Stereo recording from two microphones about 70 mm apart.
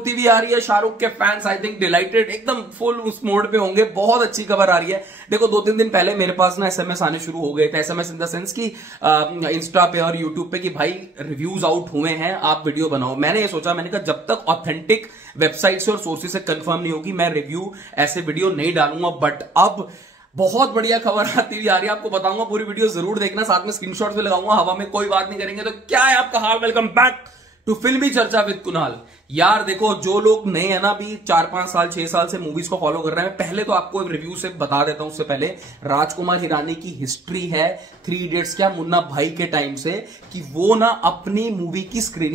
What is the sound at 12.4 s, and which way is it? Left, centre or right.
A man's voice, right.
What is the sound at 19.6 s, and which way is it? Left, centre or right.
A man's voice, right.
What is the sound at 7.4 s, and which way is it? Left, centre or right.
A man's voice, right.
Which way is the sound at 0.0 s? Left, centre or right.
Right.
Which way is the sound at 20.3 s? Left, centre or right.
Right.